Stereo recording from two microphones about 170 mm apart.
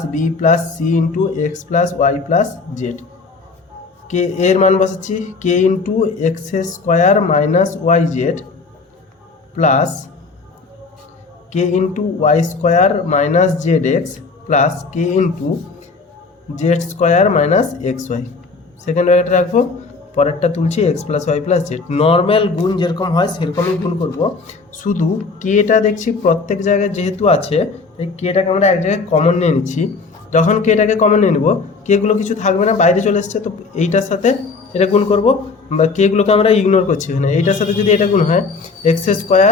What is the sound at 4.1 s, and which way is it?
Music, 45° left (ahead or behind).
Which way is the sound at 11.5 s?
45° left (ahead or behind).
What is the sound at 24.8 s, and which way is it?
Speech, 50° left (ahead or behind).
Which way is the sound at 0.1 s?
50° left (ahead or behind).